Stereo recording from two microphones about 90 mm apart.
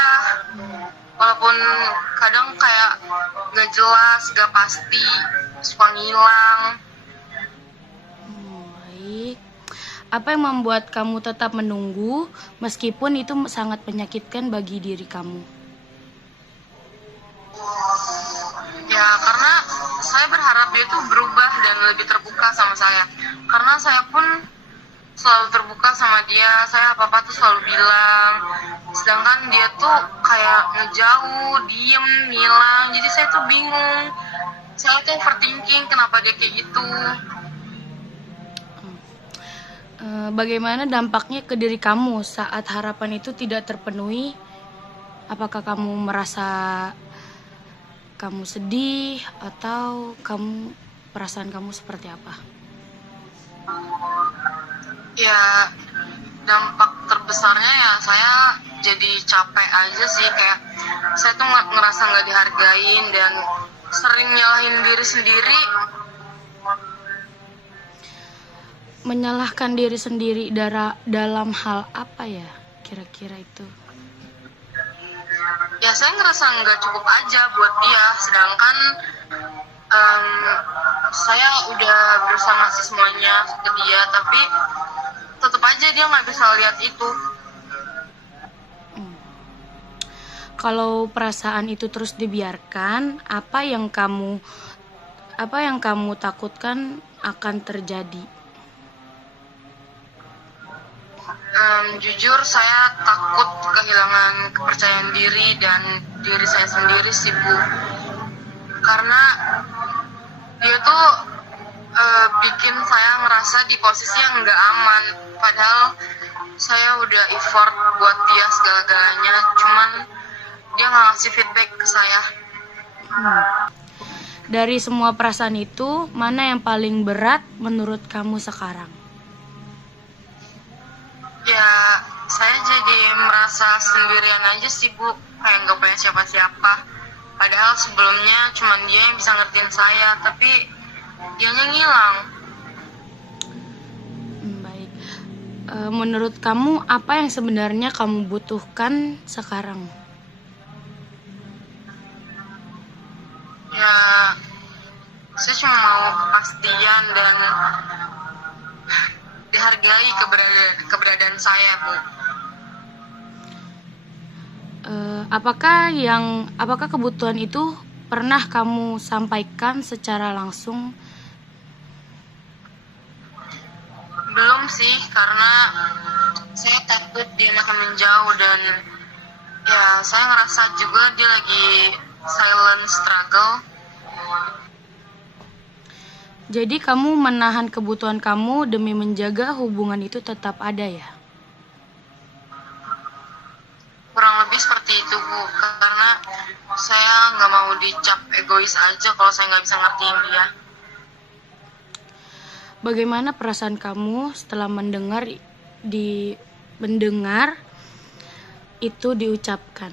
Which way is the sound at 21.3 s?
50° right (ahead or behind).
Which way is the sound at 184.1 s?
50° right (ahead or behind).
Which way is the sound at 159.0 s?
45° right (ahead or behind).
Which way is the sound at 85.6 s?
50° right (ahead or behind).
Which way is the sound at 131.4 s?
50° right (ahead or behind).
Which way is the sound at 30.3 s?
50° right (ahead or behind).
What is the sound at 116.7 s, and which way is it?
Speech, 45° right (ahead or behind).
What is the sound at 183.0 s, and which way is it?
A man's voice, 50° right (ahead or behind).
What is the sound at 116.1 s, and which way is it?
Music, 50° right (ahead or behind).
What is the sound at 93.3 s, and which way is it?
A woman's voice, 5° right (ahead or behind).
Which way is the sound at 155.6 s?
50° right (ahead or behind).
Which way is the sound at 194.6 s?
45° right (ahead or behind).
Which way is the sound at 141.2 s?
50° right (ahead or behind).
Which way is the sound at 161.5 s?
50° right (ahead or behind).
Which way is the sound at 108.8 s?
45° right (ahead or behind).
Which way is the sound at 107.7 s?
50° right (ahead or behind).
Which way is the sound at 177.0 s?
45° right (ahead or behind).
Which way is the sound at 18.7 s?
50° right (ahead or behind).